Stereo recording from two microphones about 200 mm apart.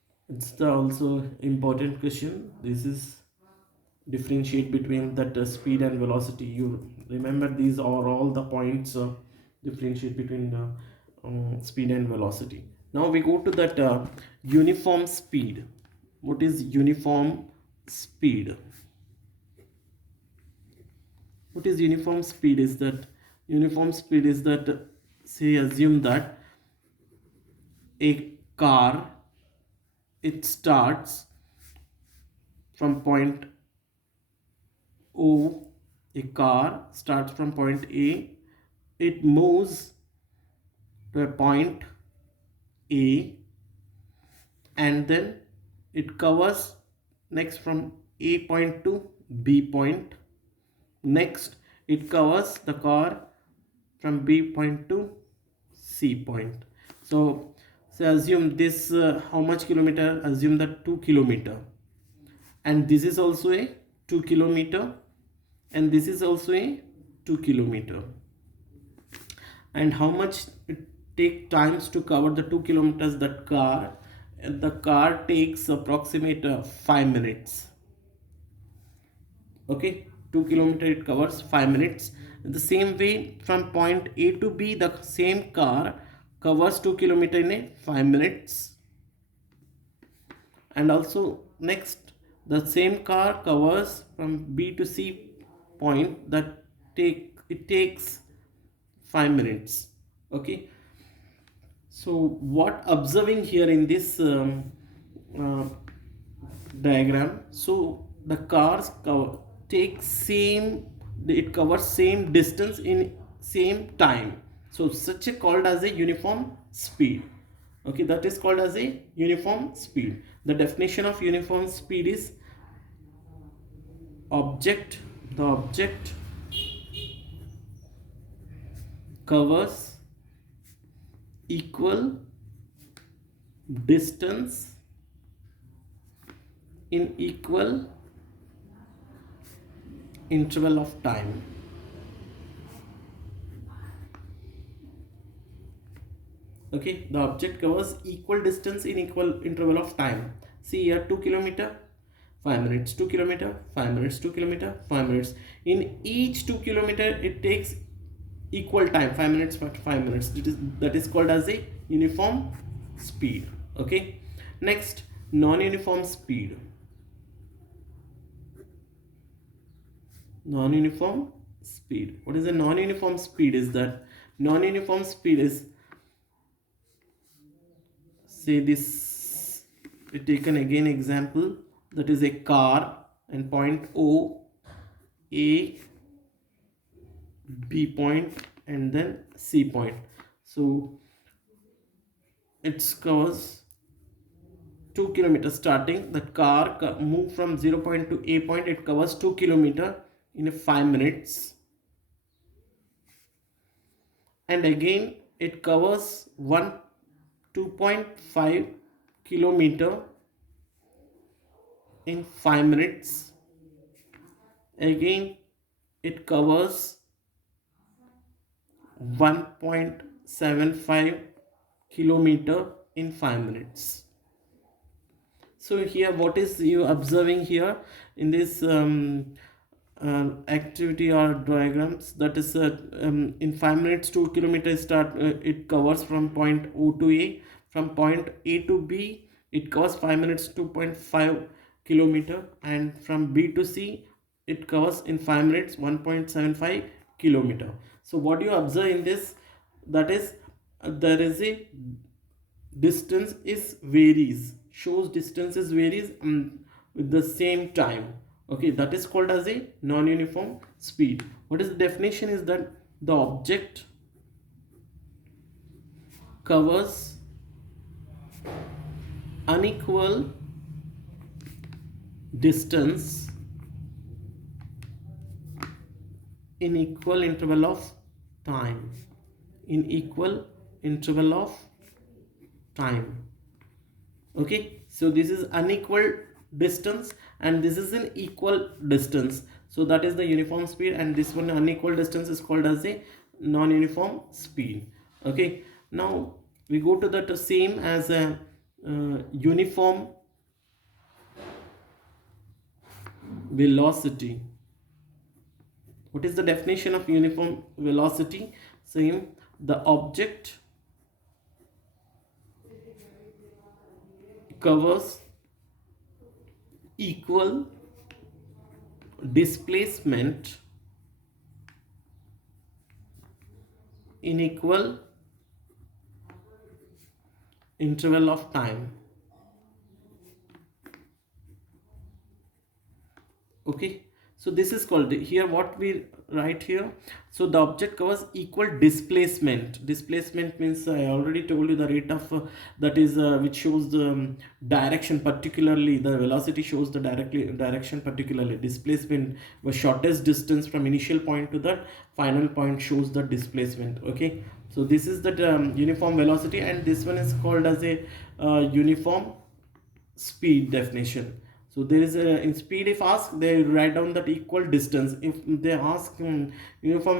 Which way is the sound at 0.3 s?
60° right (ahead or behind).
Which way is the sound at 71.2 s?
55° right (ahead or behind).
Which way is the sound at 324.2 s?
55° right (ahead or behind).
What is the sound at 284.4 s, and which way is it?
A woman's voice, 50° right (ahead or behind).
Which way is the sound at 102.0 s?
55° right (ahead or behind).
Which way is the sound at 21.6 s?
60° right (ahead or behind).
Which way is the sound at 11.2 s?
55° right (ahead or behind).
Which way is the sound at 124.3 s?
60° right (ahead or behind).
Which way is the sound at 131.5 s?
55° right (ahead or behind).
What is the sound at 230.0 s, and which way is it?
Speech, 55° right (ahead or behind).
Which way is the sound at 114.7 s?
55° right (ahead or behind).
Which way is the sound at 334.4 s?
50° right (ahead or behind).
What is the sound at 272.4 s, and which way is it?
Speech, 55° right (ahead or behind).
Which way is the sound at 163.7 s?
50° right (ahead or behind).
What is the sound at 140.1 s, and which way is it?
Speech, 55° right (ahead or behind).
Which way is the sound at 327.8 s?
50° right (ahead or behind).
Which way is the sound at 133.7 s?
55° right (ahead or behind).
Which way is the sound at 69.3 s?
60° right (ahead or behind).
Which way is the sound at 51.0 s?
55° right (ahead or behind).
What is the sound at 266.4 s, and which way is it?
Speech, 55° right (ahead or behind).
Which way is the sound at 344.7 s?
50° right (ahead or behind).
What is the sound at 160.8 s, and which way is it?
Speech, 55° right (ahead or behind).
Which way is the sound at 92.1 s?
55° right (ahead or behind).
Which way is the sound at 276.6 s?
55° right (ahead or behind).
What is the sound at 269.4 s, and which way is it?
Speech, 55° right (ahead or behind).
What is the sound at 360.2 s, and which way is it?
Speech, 50° right (ahead or behind).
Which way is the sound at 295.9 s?
45° right (ahead or behind).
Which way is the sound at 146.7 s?
55° right (ahead or behind).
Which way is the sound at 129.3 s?
55° right (ahead or behind).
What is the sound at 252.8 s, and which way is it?
Speech, 50° right (ahead or behind).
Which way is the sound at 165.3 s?
55° right (ahead or behind).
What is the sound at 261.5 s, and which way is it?
Speech, 55° right (ahead or behind).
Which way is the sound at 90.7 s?
55° right (ahead or behind).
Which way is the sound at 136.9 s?
55° right (ahead or behind).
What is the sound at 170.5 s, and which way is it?
Speech, 55° right (ahead or behind).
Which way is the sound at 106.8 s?
55° right (ahead or behind).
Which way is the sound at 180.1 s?
50° right (ahead or behind).